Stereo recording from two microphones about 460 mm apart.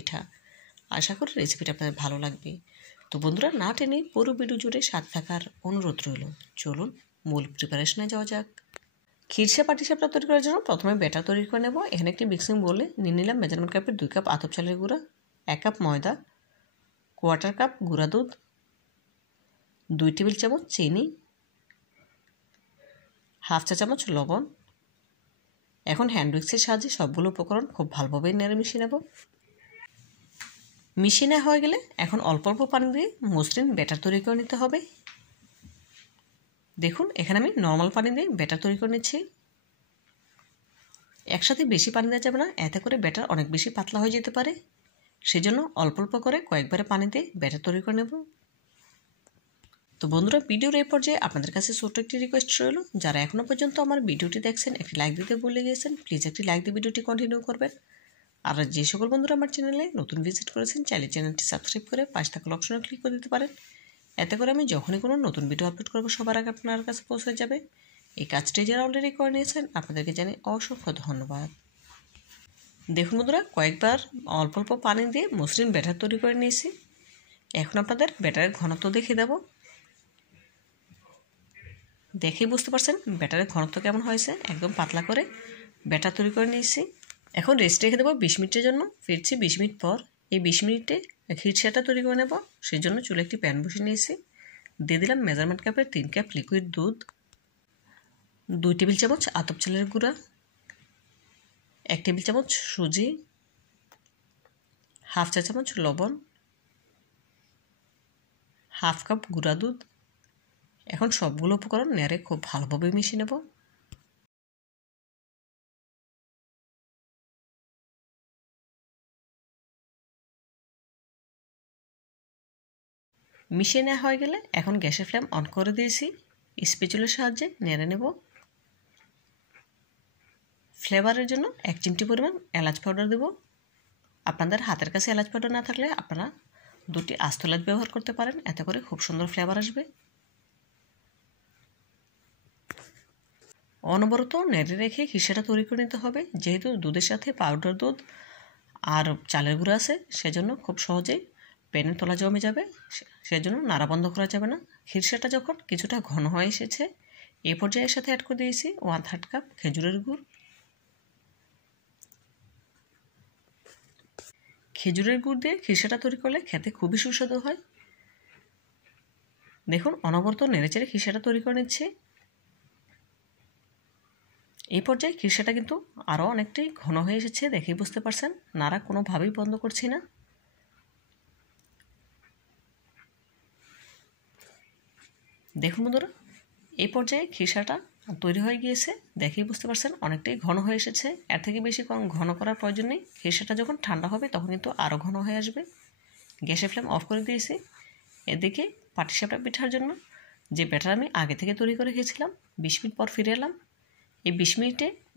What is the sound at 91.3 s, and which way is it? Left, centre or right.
Speech, left.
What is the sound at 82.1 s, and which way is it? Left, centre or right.
Speech, left.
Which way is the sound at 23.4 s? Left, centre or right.
Left.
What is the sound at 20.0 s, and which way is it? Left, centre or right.
Speech, left.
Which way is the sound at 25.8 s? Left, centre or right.
Left.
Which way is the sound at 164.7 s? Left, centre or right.
Left.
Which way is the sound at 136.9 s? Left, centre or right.
Left.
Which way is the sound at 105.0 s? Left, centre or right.
Left.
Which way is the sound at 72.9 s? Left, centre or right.
Left.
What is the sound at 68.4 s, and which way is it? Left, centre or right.
Speech, left.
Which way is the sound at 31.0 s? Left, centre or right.
Left.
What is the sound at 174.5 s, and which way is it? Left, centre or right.
Speech, left.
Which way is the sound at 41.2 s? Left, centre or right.
Left.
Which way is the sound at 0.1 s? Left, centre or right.
Left.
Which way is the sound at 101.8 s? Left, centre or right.
Left.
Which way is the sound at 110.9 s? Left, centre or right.
Left.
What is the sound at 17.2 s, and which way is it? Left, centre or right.
Speech, left.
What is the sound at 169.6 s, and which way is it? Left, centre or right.
Speech, left.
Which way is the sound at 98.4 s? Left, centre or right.
Left.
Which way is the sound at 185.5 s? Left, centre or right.
Left.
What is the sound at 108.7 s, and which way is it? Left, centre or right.
Speech, left.